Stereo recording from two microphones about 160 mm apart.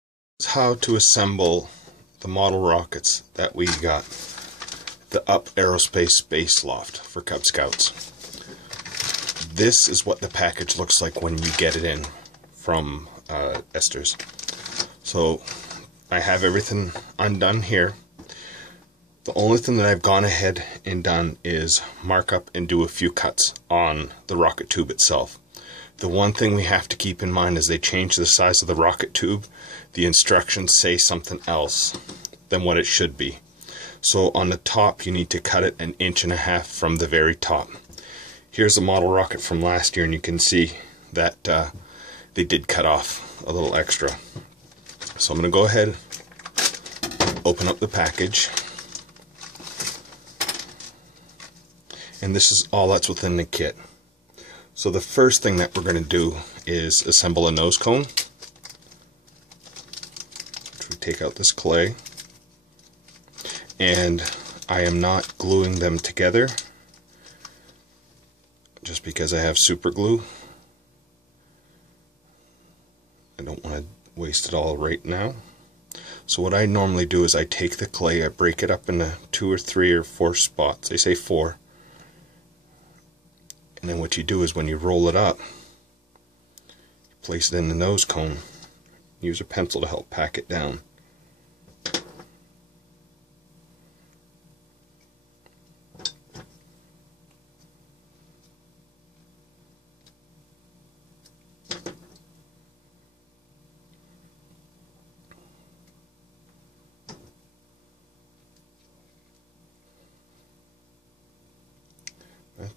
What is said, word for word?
How to assemble the model rockets that we got, the Up Aerospace Space Loft for Cub Scouts. This is what the package looks like when you get it in from uh, Esther's. So I have everything undone here. The only thing that I've gone ahead and done is mark up and do a few cuts on the rocket tube itself. The one thing we have to keep in mind is they change the size of the rocket tube. The instructions say something else than what it should be. So on the top you need to cut it an inch and a half from the very top. Here's a model rocket from last year and you can see that uh, they did cut off a little extra. So I'm going to go ahead, open up the package. And this is all that's within the kit. So the first thing that we're going to do is assemble a nose cone. Which we take out this clay. And I am not gluing them together just because I have super glue. I don't want to waste it all right now. So what I normally do is I take the clay, I break it up into two or three or four spots. They say four. And then what you do is when you roll it up, you place it in the nose cone. Use a pencil to help pack it down.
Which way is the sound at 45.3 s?
50° right (ahead or behind).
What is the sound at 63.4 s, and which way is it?
Speech, 55° right (ahead or behind).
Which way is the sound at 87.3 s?
50° right (ahead or behind).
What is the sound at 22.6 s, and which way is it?
Speech, 50° right (ahead or behind).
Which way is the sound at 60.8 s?
55° right (ahead or behind).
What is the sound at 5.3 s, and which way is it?
Speech, 45° right (ahead or behind).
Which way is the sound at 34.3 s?
55° right (ahead or behind).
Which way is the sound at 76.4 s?
55° right (ahead or behind).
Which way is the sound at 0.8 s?
55° right (ahead or behind).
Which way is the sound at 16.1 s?
50° right (ahead or behind).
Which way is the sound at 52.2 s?
55° right (ahead or behind).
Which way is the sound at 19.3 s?
55° right (ahead or behind).